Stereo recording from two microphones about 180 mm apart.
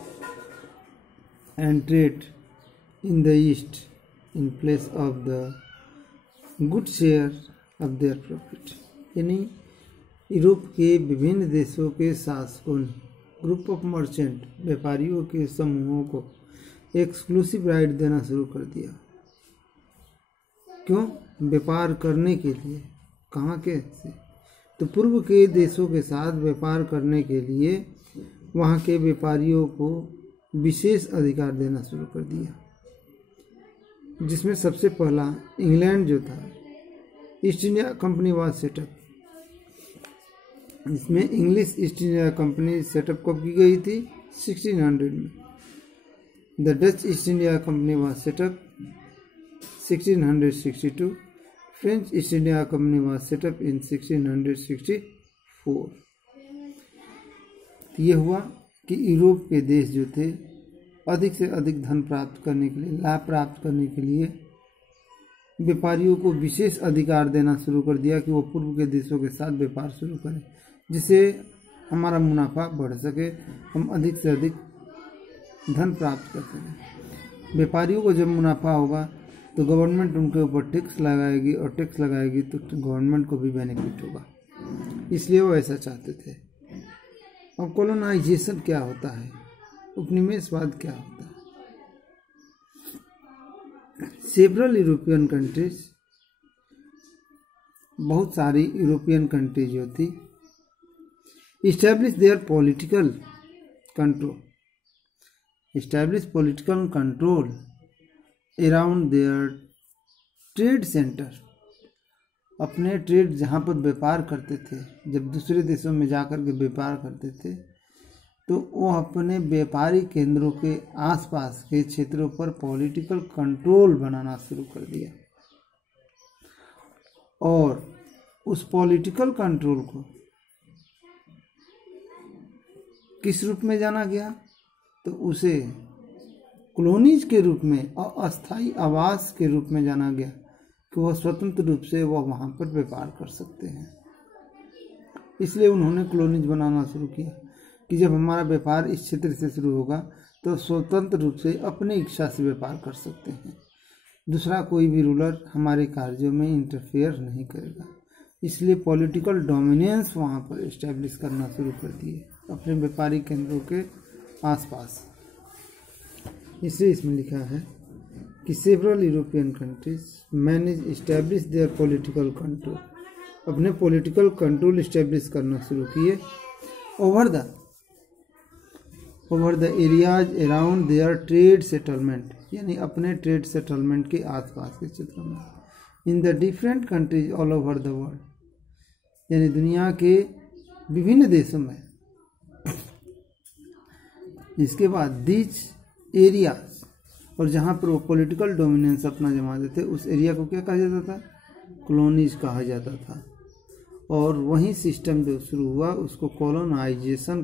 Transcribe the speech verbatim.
and trade in the East in place of the good share of their profit। यानी Europe के विभिन्न देशों के शासकों ने ग्रुप ऑफ मर्चेंट व्यापारियों के समूहों को एक्सक्लूसिव राइट देना शुरू कर दिया। क्यों? व्यापार करने के लिए। कहाँ के से? तो पूर्व के देशों के साथ व्यापार करने के लिए वहाँ के व्यापारियों को विशेष अधिकार देना शुरू कर दिया, जिसमें सबसे पहला इंग्लैंड जो था, east India company was setup. इसमें English east India company setup कब की गई थी? सिक्सटीन हंड्रेड में। The Dutch east India company was setup sixteen sixty two. French east India company was setup in sixteen sixty four. तो ये हुआ कि यूरोप के देश जो थे अधिक से अधिक धन प्राप्त करने के लिए, लाभ प्राप्त करने के लिए व्यापारियों को विशेष अधिकार देना शुरू कर दिया कि वो पूर्व के देशों के साथ व्यापार शुरू करें, जिससे हमारा मुनाफा बढ़ सके, हम अधिक से अधिक धन प्राप्त कर सकें। व्यापारियों को जब मुनाफा होगा तो गवर्नमेंट उनके ऊपर टैक्स लगाएगी, और टैक्स लगाएगी तो गवर्नमेंट को भी बेनिफिट होगा, इसलिए वो ऐसा चाहते थे। अब कॉलोनाइजेशन क्या होता है? उपनिवेशवाद क्या होता है? सेवरल यूरोपियन कंट्रीज, बहुत सारी यूरोपियन कंट्रीज जो थी, establish there political control establish political control around there trade centre. अपने ट्रेड जहाँ पर व्यापार करते थे, जब दूसरे देशों में जाकर के व्यापार करते थे, तो वो अपने व्यापारिक केंद्रों के आसपास के क्षेत्रों पर पॉलिटिकल कंट्रोल बनाना शुरू कर दिया, और उस पॉलिटिकल कंट्रोल को किस रूप में जाना गया? तो उसे कॉलोनीज के रूप में और अस्थायी आवास के रूप में जाना गया कि वह स्वतंत्र रूप से वह वहाँ पर व्यापार कर सकते हैं। इसलिए उन्होंने कॉलोनीज बनाना शुरू किया कि जब हमारा व्यापार इस क्षेत्र से शुरू होगा तो स्वतंत्र रूप से अपनी इच्छा से व्यापार कर सकते हैं, दूसरा कोई भी रूलर हमारे कार्यों में इंटरफेयर नहीं करेगा। इसलिए पॉलिटिकल डोमिनेंस वहाँ पर इस्टेब्लिश करना शुरू कर दिए अपने व्यापारिक केंद्रों के आसपास। इसलिए इसमें लिखा है कि several European countries manage establish there political control, अपने पॉलिटिकल कंट्रोल इस्टेब्लिश करना शुरू किए over the over the areas around there trade settlement, यानी अपने ट्रेड सेटलमेंट के आसपास के क्षेत्रों में, in the different countries all over the world, यानी दुनिया के विभिन्न देशों में। इसके बाद दीज एरियाज, और जहाँ पर वो पॉलिटिकल डोमिनेंस अपना जमाते थे, उस एरिया को क्या कहा जाता था? कॉलोनीज कहा जाता था। और वही सिस्टम जो शुरू हुआ उसको कॉलोनाइजेशन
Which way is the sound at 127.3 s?
5° right (ahead or behind).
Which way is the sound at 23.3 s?
5° right (ahead or behind).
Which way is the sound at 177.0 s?
Centre (ahead or behind).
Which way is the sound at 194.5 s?
10° right (ahead or behind).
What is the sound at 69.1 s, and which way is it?
Speech, 10° right (ahead or behind).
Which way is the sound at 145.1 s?
5° right (ahead or behind).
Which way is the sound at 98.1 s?
10° right (ahead or behind).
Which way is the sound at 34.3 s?
10° right (ahead or behind).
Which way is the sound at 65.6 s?
10° right (ahead or behind).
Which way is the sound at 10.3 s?
5° right (ahead or behind).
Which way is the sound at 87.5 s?
5° right (ahead or behind).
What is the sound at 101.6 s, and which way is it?
Speech, 5° right (ahead or behind).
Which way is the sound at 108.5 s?
5° right (ahead or behind).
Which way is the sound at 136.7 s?
5° right (ahead or behind).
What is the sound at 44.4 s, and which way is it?
Speech, 5° right (ahead or behind).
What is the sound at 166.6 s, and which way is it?
Speech, centre (ahead or behind).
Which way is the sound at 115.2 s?
5° right (ahead or behind).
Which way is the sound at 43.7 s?
70° right (ahead or behind).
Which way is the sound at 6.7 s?
5° right (ahead or behind).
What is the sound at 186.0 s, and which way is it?
Speech, 5° right (ahead or behind).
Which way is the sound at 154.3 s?
5° right (ahead or behind).